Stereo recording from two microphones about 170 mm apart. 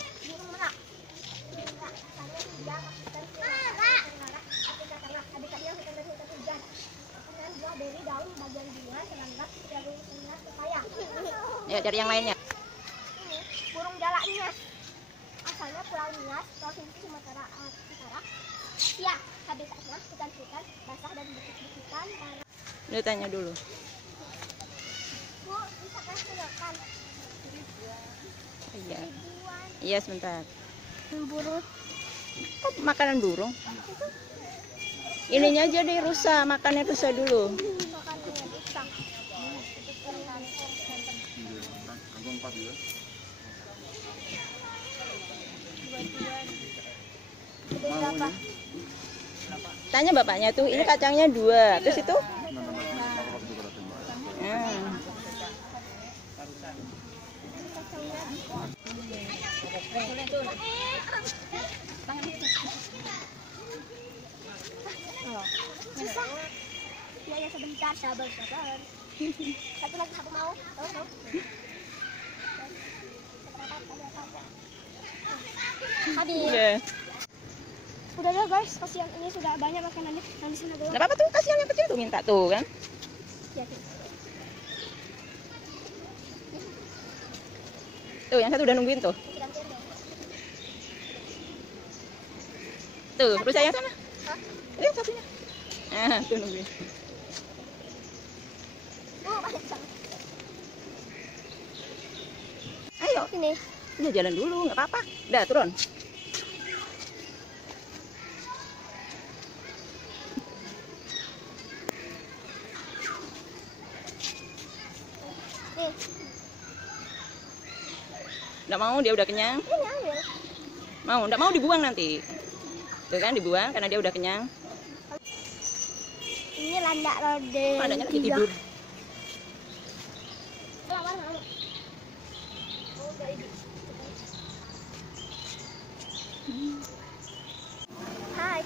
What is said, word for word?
Ya, dari yang lainnya. Ini burung jalak Nias. Asalnya Pulau Nias, Provinsi Sumatera Utara. Asia. Habitatnya hutan-hutan basah dan bukit-bukitan. Lu tanya dulu. Bu, bisa kasih makan? Iya. Iya, sebentar. Burung. Kok makanan burung? Ininya aja deh rusa, makannya rusa dulu. Makannya rusa. Tanya bapaknya tuh, ini kacangnya dua, terus itu? Hmm. Ya ya sebentar, sabar sabar. Satu lagi aku mau, tahu tahu. Habis. Yeah. Udah ya guys, kasihan ini sudah banyak makanannya. Nanti sana dulu. Enggak apa-apa tuh, kasihan yang kecil tuh minta tuh kan. Ya, tuh, yang satu udah nungguin tuh. Tuh, rusa yang sana. Hah? Ini yang satunya. Ah, tuh nungguin. Oh, balik sana. Ayo, ini. Udah jalan dulu, nggak apa-apa. Udah, turun. Nih. Nggak mau, dia udah kenyang. Ini mau, nggak mau dibuang nanti. Tuh kan, dibuang karena dia udah kenyang. Ini landak lode. Landaknya lagi tidur. Hai.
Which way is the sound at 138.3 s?
10° right (ahead or behind).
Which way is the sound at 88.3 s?
15° left (ahead or behind).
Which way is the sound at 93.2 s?
5° left (ahead or behind).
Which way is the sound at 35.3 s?
10° left (ahead or behind).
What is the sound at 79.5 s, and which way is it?
Speech, 40° left (ahead or behind).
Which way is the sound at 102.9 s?
10° left (ahead or behind).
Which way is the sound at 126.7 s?
25° left (ahead or behind).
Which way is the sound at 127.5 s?
5° left (ahead or behind).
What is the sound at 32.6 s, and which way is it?
A woman's voice, 10° left (ahead or behind).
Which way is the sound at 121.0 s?
10° left (ahead or behind).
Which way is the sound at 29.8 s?
10° left (ahead or behind).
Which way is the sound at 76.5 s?
15° left (ahead or behind).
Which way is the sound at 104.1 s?
10° left (ahead or behind).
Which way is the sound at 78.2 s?
20° left (ahead or behind).